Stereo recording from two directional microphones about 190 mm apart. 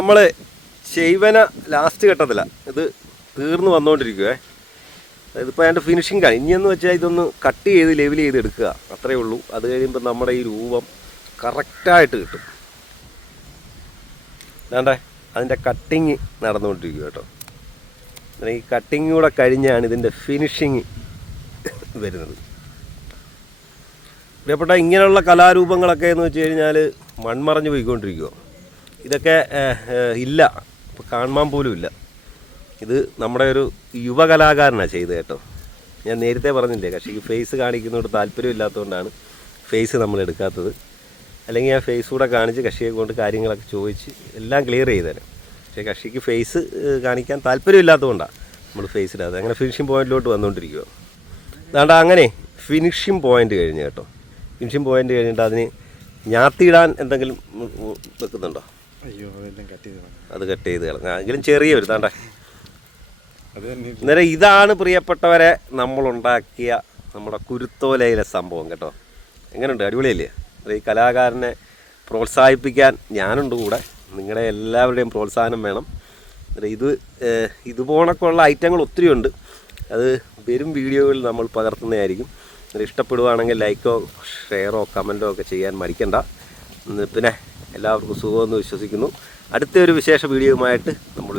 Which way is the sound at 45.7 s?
5° left (ahead or behind).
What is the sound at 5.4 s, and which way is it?
Speech, 5° left (ahead or behind).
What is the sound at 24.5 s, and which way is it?
A man's voice, 5° left (ahead or behind).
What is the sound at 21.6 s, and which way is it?
Hiccup, 5° left (ahead or behind).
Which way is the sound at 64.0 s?
Centre (ahead or behind).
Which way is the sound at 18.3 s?
5° left (ahead or behind).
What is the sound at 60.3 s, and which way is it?
Speech, centre (ahead or behind).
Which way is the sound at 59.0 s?
45° right (ahead or behind).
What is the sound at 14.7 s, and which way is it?
Speech, 5° left (ahead or behind).